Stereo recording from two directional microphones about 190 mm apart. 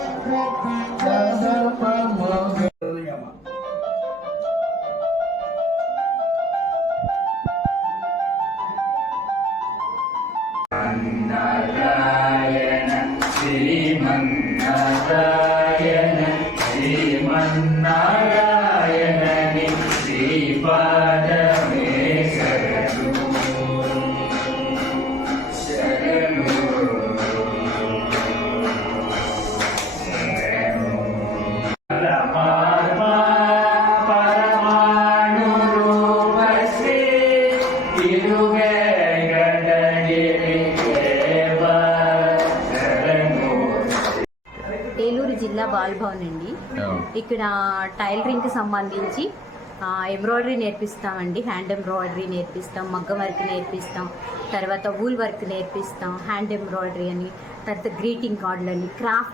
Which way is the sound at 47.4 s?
Centre (ahead or behind).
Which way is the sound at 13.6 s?
Centre (ahead or behind).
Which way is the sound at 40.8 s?
Centre (ahead or behind).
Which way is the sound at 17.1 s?
Centre (ahead or behind).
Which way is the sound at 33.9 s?
Centre (ahead or behind).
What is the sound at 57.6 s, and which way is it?
A woman's voice, centre (ahead or behind).